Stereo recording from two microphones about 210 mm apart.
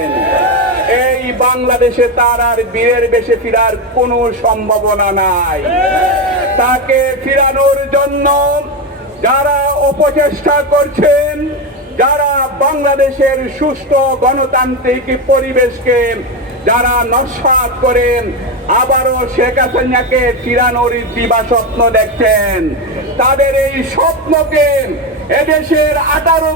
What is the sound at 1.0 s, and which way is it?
Speech, 40° right (ahead or behind).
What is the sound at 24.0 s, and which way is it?
A man's voice, 40° right (ahead or behind).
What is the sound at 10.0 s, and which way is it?
A man's voice, 40° right (ahead or behind).